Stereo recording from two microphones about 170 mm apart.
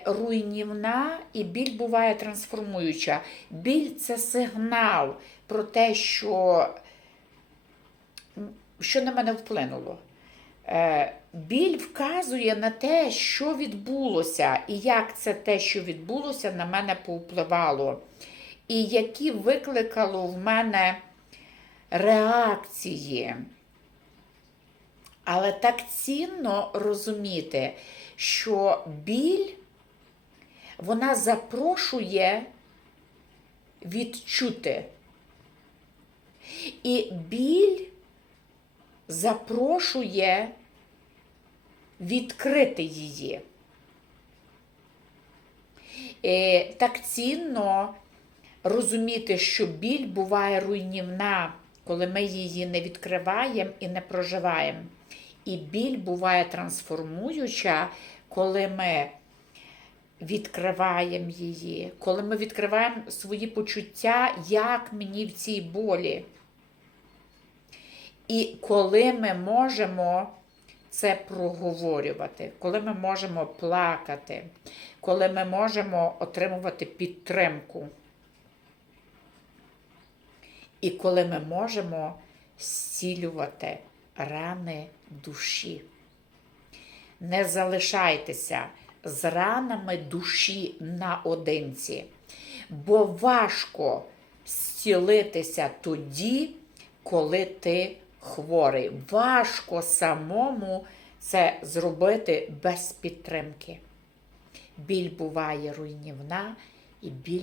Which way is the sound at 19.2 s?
15° right (ahead or behind).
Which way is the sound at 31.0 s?
15° right (ahead or behind).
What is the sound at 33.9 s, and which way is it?
Speech, 15° right (ahead or behind).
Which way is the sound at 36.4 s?
15° right (ahead or behind).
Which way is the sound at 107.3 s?
30° left (ahead or behind).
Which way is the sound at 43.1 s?
15° right (ahead or behind).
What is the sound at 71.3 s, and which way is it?
A woman's voice, 30° left (ahead or behind).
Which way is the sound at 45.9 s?
15° right (ahead or behind).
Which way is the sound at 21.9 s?
15° right (ahead or behind).